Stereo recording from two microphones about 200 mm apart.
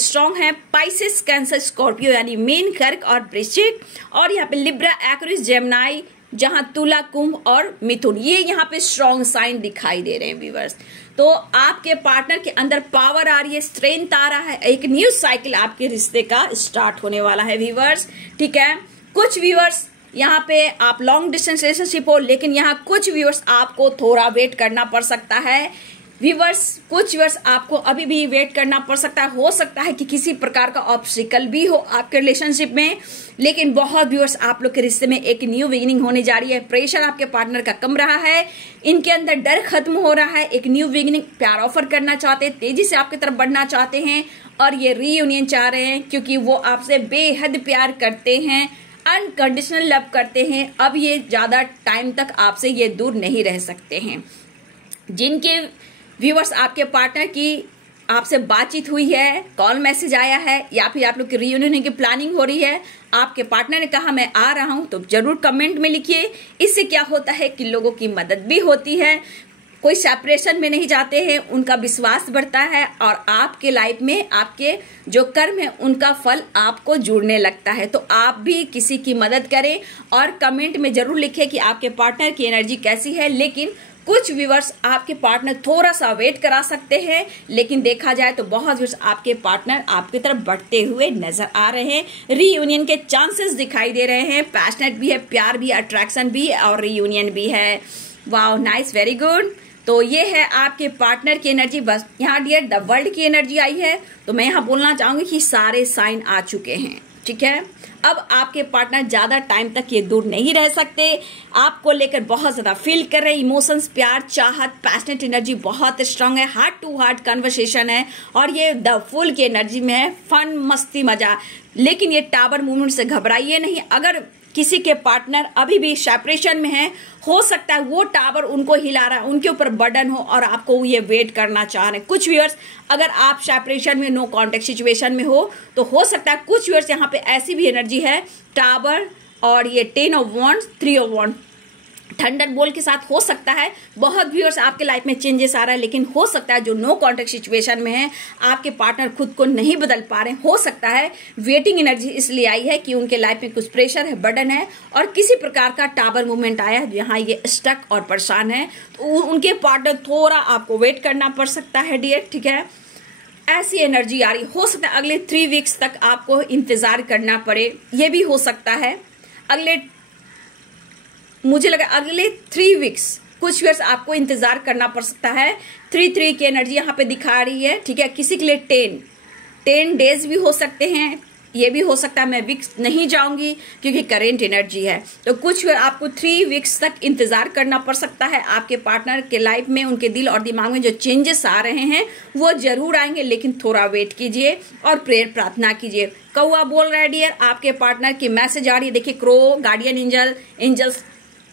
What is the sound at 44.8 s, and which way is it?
A woman's voice, 50° right (ahead or behind).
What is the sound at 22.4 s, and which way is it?
A woman's voice, 50° right (ahead or behind).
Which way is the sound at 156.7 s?
45° right (ahead or behind).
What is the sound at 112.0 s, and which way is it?
A woman's voice, 35° right (ahead or behind).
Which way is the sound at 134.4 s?
35° right (ahead or behind).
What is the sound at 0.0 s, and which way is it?
Speech, 45° right (ahead or behind).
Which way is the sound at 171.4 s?
45° right (ahead or behind).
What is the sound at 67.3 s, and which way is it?
A woman's voice, 50° right (ahead or behind).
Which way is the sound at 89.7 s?
30° right (ahead or behind).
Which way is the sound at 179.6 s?
45° right (ahead or behind).